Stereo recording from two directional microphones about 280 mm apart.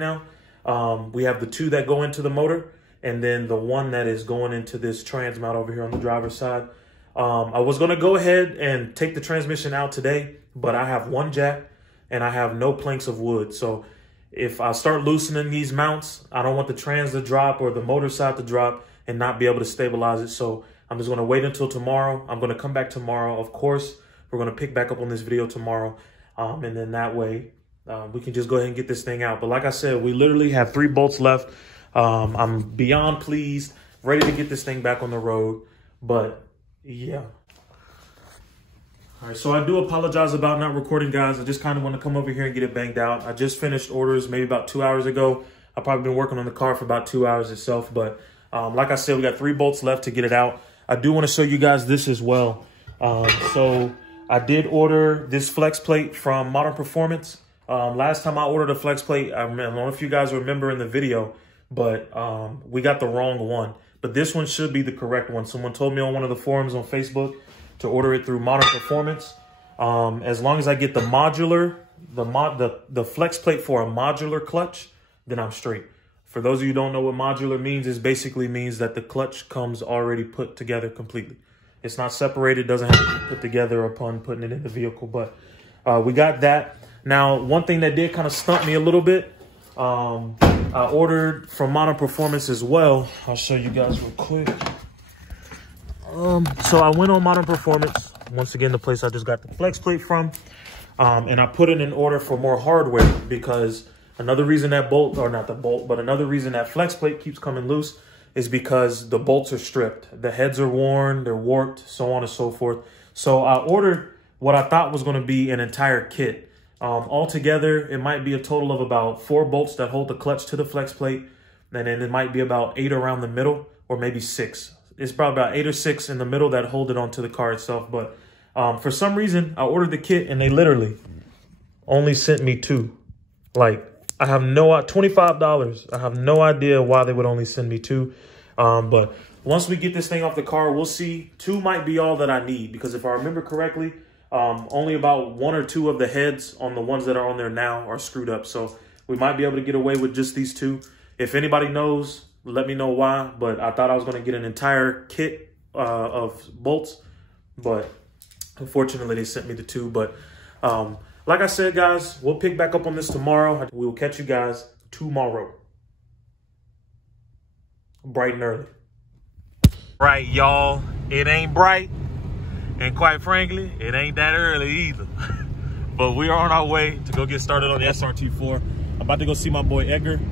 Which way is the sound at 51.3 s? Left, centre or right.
Centre.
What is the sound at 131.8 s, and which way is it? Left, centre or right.
Speech, centre.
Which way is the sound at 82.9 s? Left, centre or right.
Right.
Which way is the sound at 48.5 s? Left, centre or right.
Centre.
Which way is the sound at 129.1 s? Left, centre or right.
Centre.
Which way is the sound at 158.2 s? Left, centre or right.
Centre.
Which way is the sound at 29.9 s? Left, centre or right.
Right.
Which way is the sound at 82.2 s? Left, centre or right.
Centre.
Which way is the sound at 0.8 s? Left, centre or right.
Centre.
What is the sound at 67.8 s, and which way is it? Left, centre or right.
Speech, centre.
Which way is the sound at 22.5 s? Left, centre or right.
Centre.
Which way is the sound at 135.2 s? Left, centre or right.
Centre.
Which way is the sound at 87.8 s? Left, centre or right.
Centre.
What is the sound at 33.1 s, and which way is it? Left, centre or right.
Speech, centre.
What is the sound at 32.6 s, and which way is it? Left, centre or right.
A man's voice, right.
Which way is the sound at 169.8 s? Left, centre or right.
Centre.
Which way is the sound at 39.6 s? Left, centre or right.
Centre.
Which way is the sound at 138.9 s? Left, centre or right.
Right.